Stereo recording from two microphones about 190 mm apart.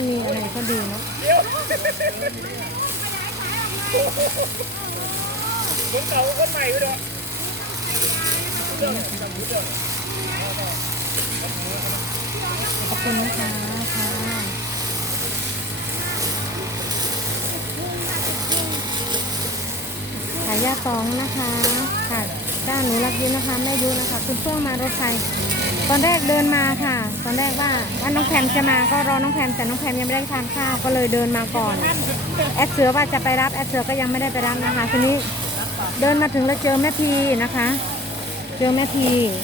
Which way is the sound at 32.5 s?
15° left (ahead or behind).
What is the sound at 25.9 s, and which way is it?
Speech, 15° left (ahead or behind).